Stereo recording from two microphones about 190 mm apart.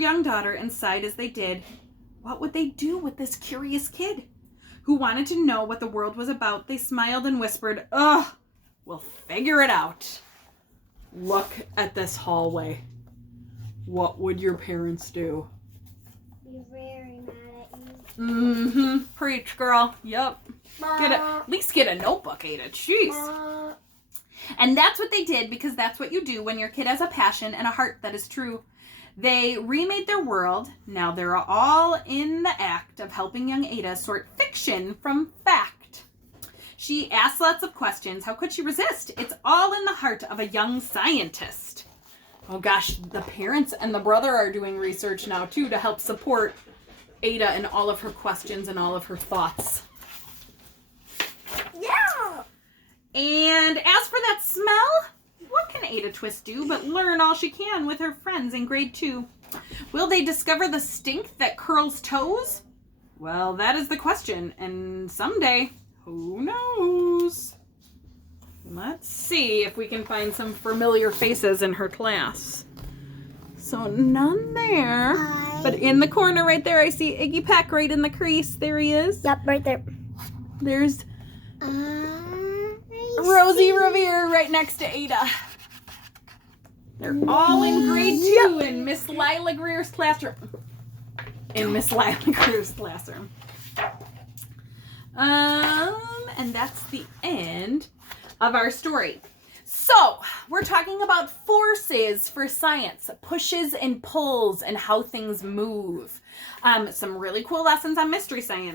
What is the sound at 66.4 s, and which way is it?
Female singing, 15° left (ahead or behind).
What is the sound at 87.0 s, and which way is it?
A woman's voice, 15° left (ahead or behind).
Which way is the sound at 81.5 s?
35° left (ahead or behind).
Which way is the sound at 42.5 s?
10° left (ahead or behind).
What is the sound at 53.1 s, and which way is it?
A woman's voice, 15° left (ahead or behind).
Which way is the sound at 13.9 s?
20° left (ahead or behind).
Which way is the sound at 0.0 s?
15° left (ahead or behind).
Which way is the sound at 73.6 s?
15° left (ahead or behind).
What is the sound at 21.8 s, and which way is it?
Speech, 15° left (ahead or behind).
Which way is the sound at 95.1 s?
15° left (ahead or behind).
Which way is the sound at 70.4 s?
20° left (ahead or behind).